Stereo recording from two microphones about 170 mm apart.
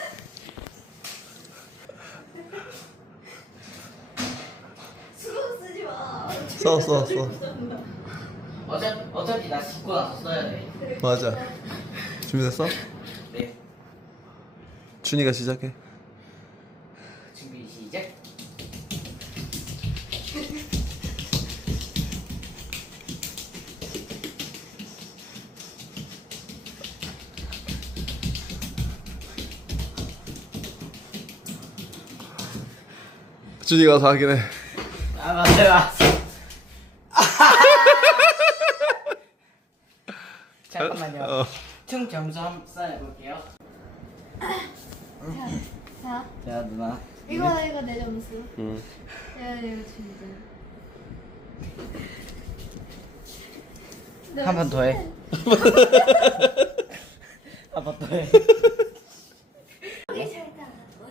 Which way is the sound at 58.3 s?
25° left (ahead or behind).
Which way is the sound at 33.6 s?
25° right (ahead or behind).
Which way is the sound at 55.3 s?
30° left (ahead or behind).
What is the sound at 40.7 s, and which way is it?
Speech, 10° right (ahead or behind).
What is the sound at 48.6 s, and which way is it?
Speech, 5° right (ahead or behind).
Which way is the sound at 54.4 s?
Centre (ahead or behind).